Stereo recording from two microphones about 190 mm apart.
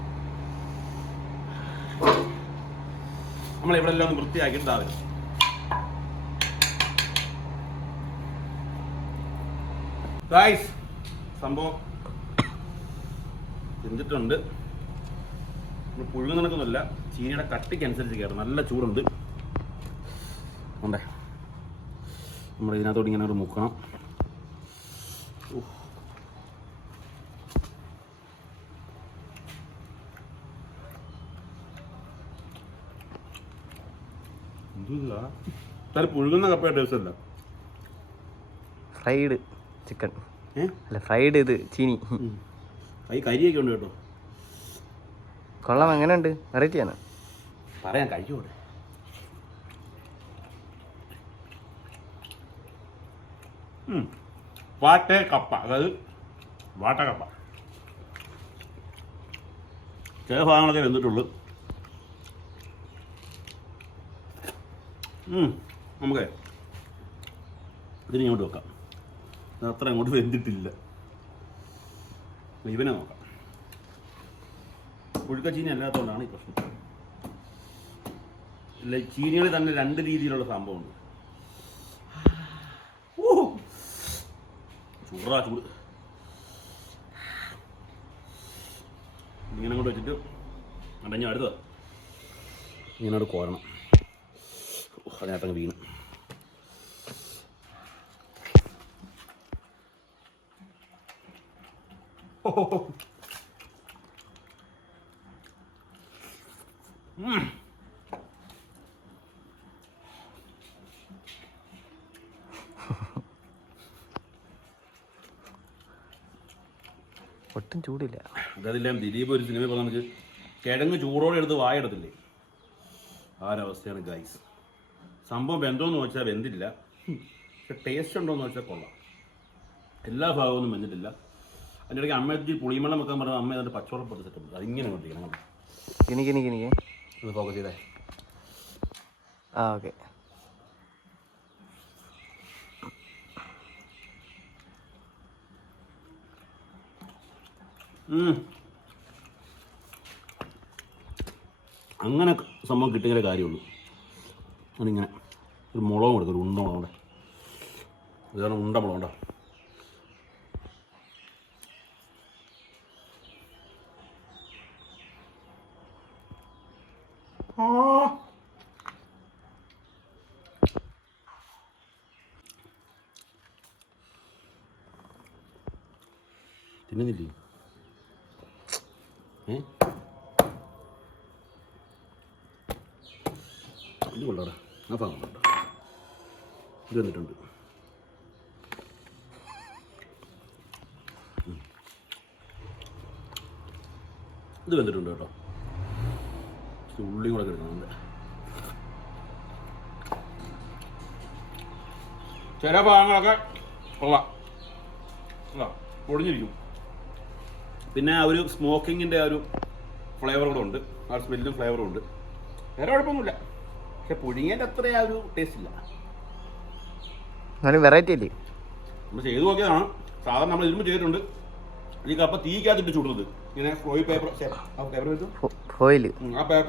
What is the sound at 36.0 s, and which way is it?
A man's voice, 20° right (ahead or behind).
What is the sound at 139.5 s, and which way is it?
Speech, 10° right (ahead or behind).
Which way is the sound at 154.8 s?
20° right (ahead or behind).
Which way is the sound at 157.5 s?
20° right (ahead or behind).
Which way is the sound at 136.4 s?
10° right (ahead or behind).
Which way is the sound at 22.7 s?
25° right (ahead or behind).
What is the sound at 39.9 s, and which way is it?
A man's voice, 10° right (ahead or behind).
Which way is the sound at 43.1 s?
20° right (ahead or behind).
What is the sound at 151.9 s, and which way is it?
Speech, 30° left (ahead or behind).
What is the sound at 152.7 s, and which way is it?
Speech, 15° right (ahead or behind).